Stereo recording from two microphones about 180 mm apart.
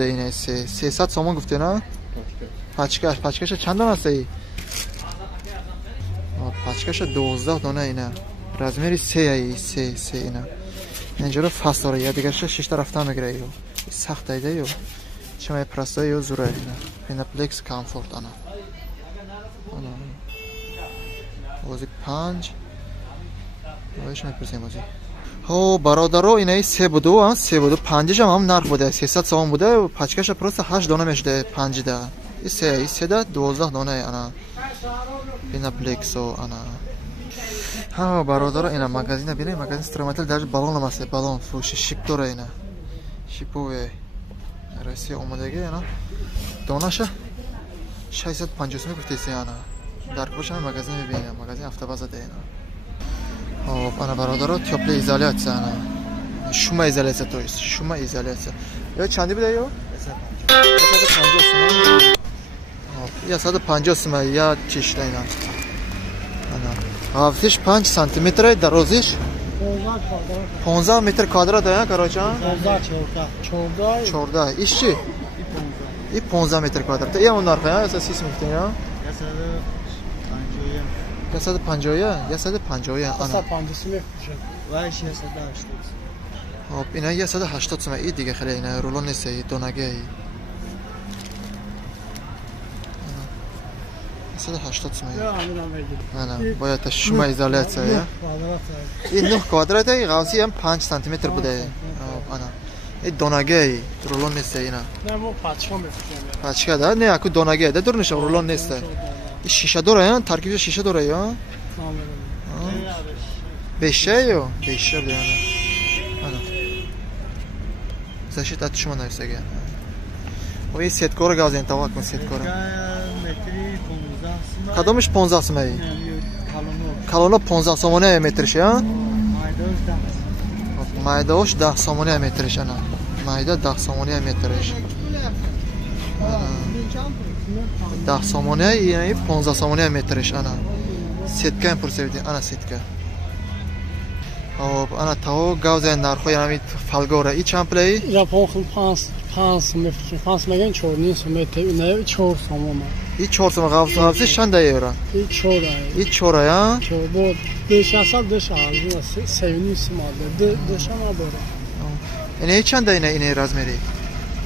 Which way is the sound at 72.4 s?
55° left (ahead or behind).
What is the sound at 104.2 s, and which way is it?
Speech, 5° left (ahead or behind).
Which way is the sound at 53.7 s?
Centre (ahead or behind).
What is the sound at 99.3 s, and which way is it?
Speech, 15° left (ahead or behind).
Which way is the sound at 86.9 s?
Centre (ahead or behind).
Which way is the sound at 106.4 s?
Centre (ahead or behind).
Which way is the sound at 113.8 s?
5° left (ahead or behind).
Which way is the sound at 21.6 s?
Centre (ahead or behind).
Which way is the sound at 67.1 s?
25° left (ahead or behind).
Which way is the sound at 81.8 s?
30° left (ahead or behind).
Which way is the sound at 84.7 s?
90° left.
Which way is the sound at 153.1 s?
15° left (ahead or behind).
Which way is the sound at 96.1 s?
Centre (ahead or behind).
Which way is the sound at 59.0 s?
15° left (ahead or behind).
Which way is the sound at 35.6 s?
5° left (ahead or behind).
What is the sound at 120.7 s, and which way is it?
Speech, 15° left (ahead or behind).